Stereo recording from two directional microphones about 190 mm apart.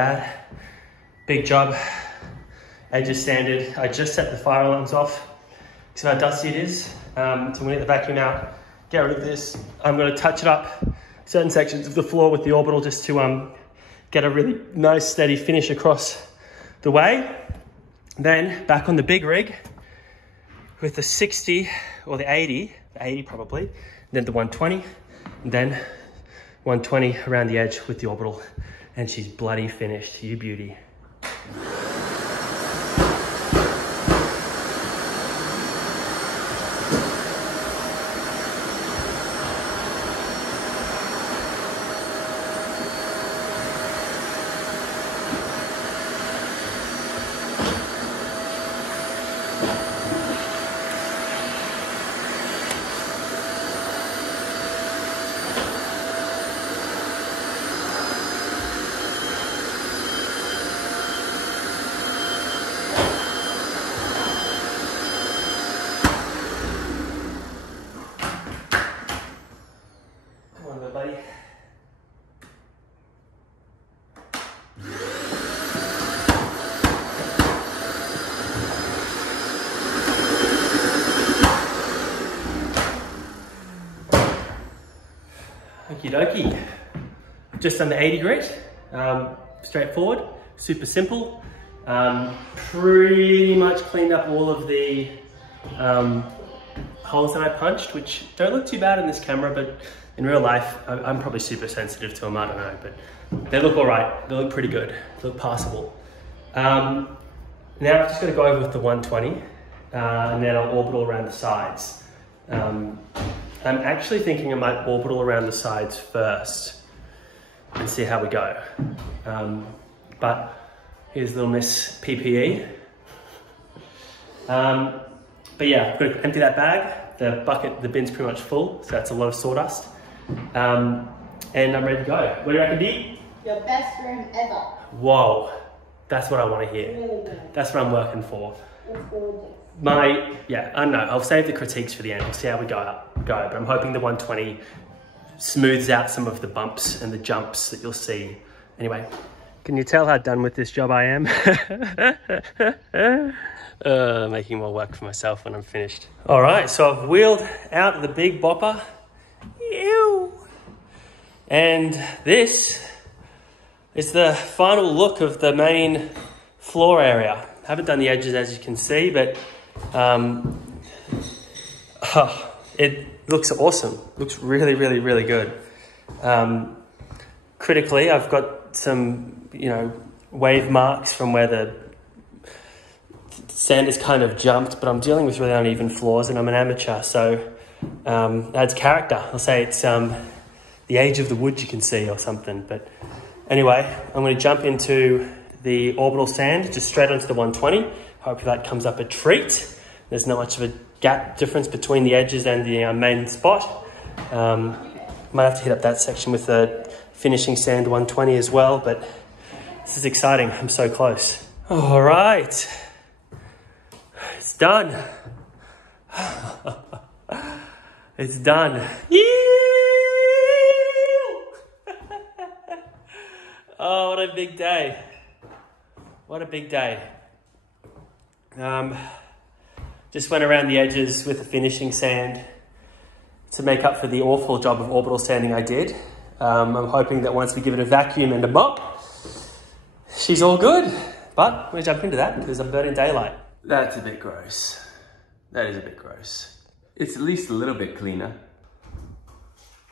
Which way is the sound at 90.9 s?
10° right (ahead or behind).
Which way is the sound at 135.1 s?
5° right (ahead or behind).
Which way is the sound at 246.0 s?
5° left (ahead or behind).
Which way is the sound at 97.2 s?
10° right (ahead or behind).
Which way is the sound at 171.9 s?
5° right (ahead or behind).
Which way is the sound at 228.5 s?
5° right (ahead or behind).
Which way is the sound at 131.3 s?
Centre (ahead or behind).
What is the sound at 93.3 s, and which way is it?
Speech, 20° right (ahead or behind).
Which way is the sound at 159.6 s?
10° right (ahead or behind).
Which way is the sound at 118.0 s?
Centre (ahead or behind).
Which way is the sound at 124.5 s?
Centre (ahead or behind).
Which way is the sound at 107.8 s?
5° left (ahead or behind).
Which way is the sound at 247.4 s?
20° left (ahead or behind).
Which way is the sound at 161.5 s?
5° right (ahead or behind).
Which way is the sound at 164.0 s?
Centre (ahead or behind).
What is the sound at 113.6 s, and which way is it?
Speech, 5° left (ahead or behind).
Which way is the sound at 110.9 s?
5° left (ahead or behind).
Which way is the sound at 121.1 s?
5° right (ahead or behind).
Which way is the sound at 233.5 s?
10° right (ahead or behind).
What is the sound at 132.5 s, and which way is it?
A man's voice, 10° right (ahead or behind).